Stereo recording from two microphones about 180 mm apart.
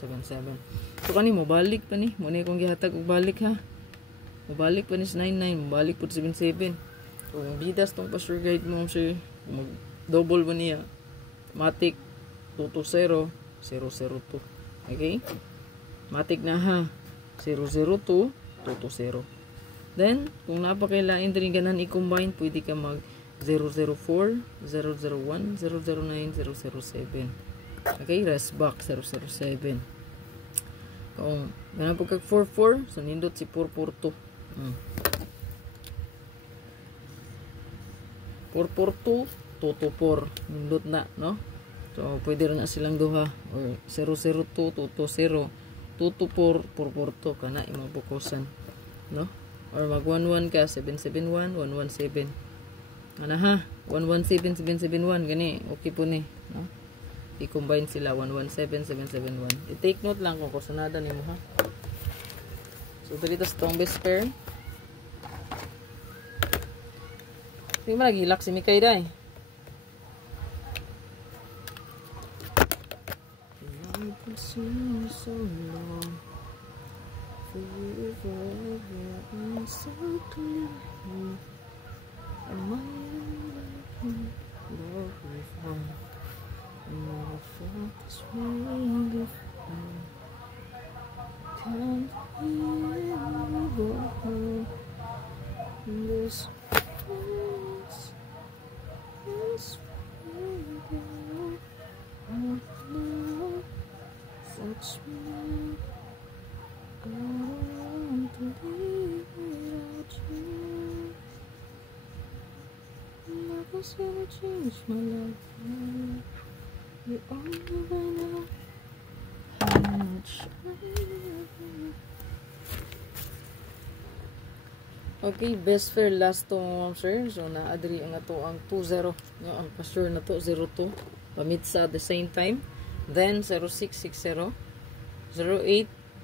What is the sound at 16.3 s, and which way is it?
Speech, 40° right (ahead or behind).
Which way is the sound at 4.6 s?
45° right (ahead or behind).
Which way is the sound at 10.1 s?
45° right (ahead or behind).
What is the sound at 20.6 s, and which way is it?
Speech, 40° right (ahead or behind).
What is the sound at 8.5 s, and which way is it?
Speech, 45° right (ahead or behind).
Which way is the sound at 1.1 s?
45° right (ahead or behind).